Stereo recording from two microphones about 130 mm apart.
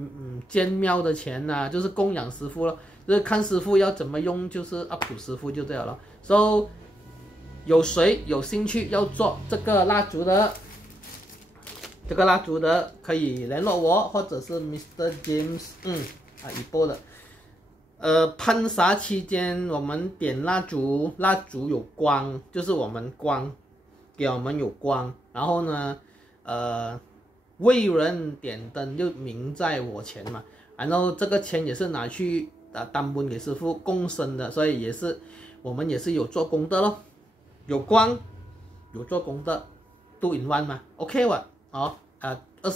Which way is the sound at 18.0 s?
5° left (ahead or behind).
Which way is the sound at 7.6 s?
5° left (ahead or behind).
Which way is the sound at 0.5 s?
10° left (ahead or behind).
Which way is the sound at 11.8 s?
Centre (ahead or behind).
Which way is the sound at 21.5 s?
5° left (ahead or behind).